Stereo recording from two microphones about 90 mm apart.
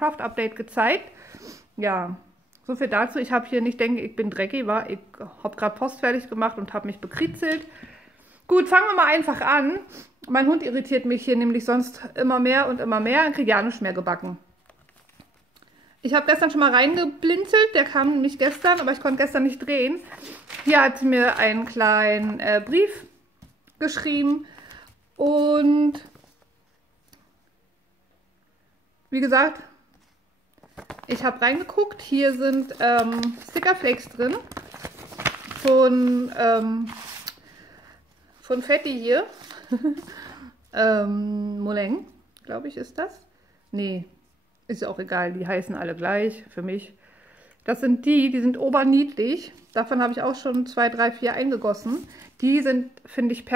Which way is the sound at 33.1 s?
35° right (ahead or behind).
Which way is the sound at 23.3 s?
35° right (ahead or behind).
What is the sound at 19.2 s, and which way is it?
Speech, 30° right (ahead or behind).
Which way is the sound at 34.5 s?
30° right (ahead or behind).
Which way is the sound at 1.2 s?
35° right (ahead or behind).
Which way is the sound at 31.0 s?
40° right (ahead or behind).